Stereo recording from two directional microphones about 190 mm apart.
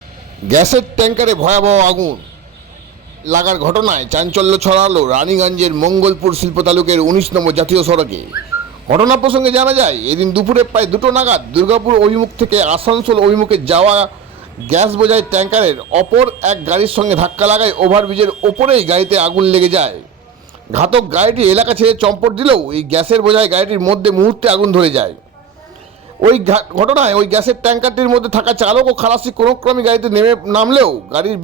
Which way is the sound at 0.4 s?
35° right (ahead or behind).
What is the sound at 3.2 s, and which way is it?
A man's voice, 40° right (ahead or behind).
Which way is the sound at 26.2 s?
30° right (ahead or behind).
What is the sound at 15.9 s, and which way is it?
A man's voice, 30° right (ahead or behind).